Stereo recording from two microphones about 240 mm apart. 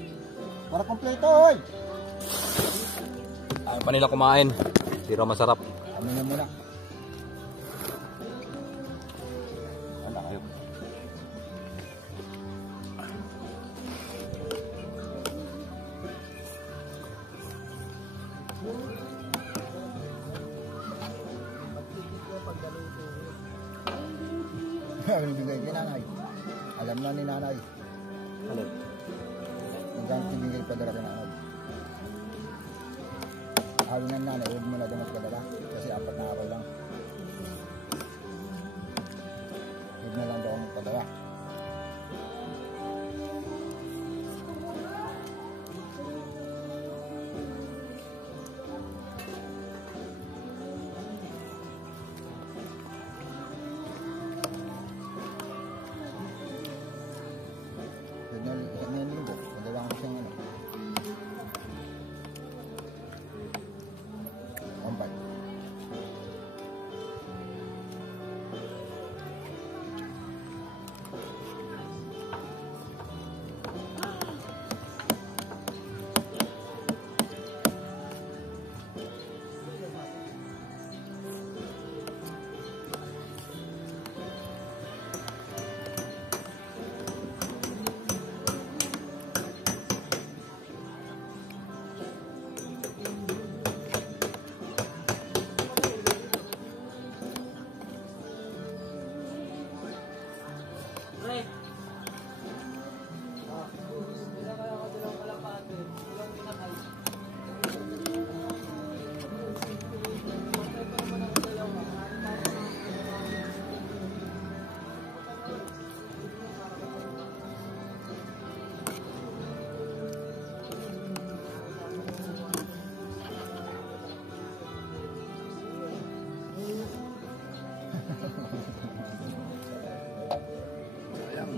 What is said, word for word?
Para kompleto, oy. Ayaw pa nila kumain. Hindi raw masarap. Kami na muna. Wala kayo. Ang bigay kay nanay. Alam na ni nanay. Ano? Magkano bigay padala ka nanay? Sabi ng nanay, huwag mo na daw magpadala. Kasi apat na araw lang. Huwag na lang daw magpadala.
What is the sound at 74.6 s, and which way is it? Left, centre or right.
Music, centre.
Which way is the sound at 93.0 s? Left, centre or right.
Centre.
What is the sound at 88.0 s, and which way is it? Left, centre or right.
Hammer, centre.